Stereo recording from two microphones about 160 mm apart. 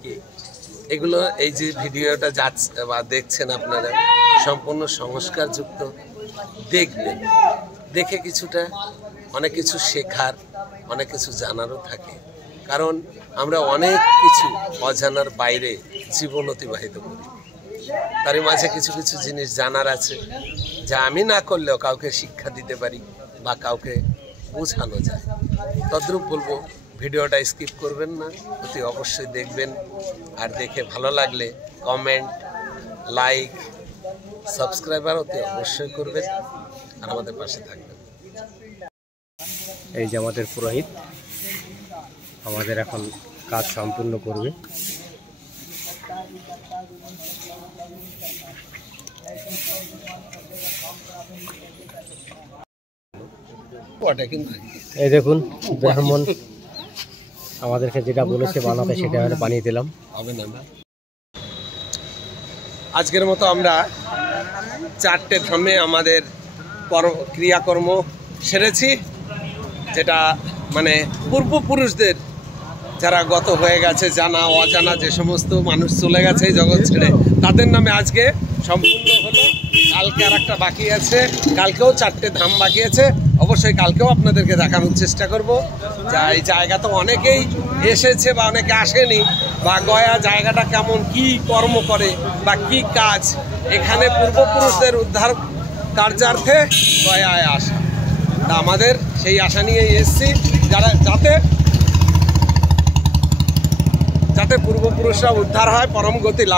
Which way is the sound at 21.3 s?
25° right (ahead or behind).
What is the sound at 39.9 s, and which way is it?
Speech, centre (ahead or behind).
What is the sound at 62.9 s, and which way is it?
A man's voice, 20° right (ahead or behind).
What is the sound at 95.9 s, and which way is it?
Speech, 25° right (ahead or behind).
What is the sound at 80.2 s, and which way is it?
Speech, 15° right (ahead or behind).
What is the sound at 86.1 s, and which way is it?
Speech, 20° right (ahead or behind).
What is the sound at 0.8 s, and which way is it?
A man's voice, 20° right (ahead or behind).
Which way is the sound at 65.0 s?
25° right (ahead or behind).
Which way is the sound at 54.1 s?
65° right (ahead or behind).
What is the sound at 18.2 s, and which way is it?
A man's voice, 20° right (ahead or behind).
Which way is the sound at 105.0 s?
20° right (ahead or behind).